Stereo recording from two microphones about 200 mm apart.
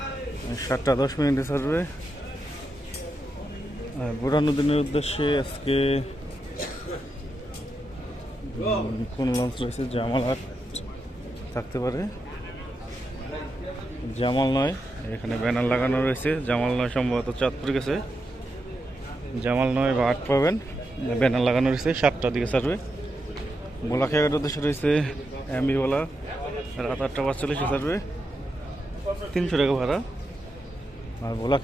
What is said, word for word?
সাতটা দশ মিনিটে ছাড়বে। বুড়ানুদ্দিনের উদ্দেশ্যে আজকে কোন লঞ্চ রয়েছে? জামালহাট থাকতে পারে, জামাল নয়। এখানে ব্যানার লাগানো রয়েছে জামাল নয়, সম্ভবত চাঁদপুর গেছে। জামাল নয় বা আট পাবেন, ব্যানার লাগানো রয়েছে। সাতটার দিকে ছাড়বে। বোলাখিয়াঘাটের উদ্দেশ্যে রয়েছে এমবিওয়ালা, রাত আটটা পাঁচচল্লিশে ছাড়বে, তিনশো টাকা ভাড়া। আর বোলা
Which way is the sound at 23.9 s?
15° left (ahead or behind).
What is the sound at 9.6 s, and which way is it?
Speech, 30° left (ahead or behind).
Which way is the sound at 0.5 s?
20° left (ahead or behind).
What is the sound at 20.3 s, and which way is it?
A man's voice, 15° left (ahead or behind).